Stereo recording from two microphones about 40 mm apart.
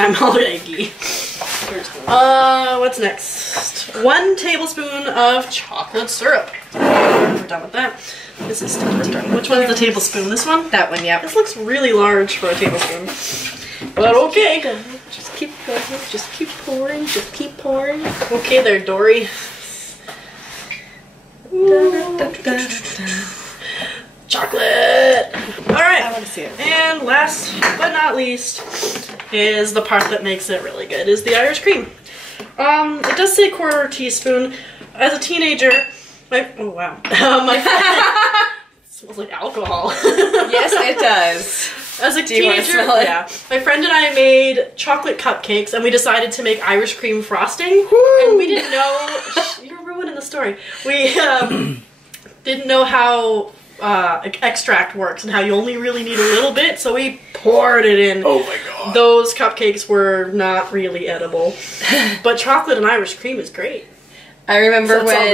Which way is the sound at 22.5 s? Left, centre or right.
Centre.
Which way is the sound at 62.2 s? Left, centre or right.
Centre.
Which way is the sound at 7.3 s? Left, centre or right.
Centre.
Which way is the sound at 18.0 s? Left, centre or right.
Centre.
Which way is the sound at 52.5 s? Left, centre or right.
Centre.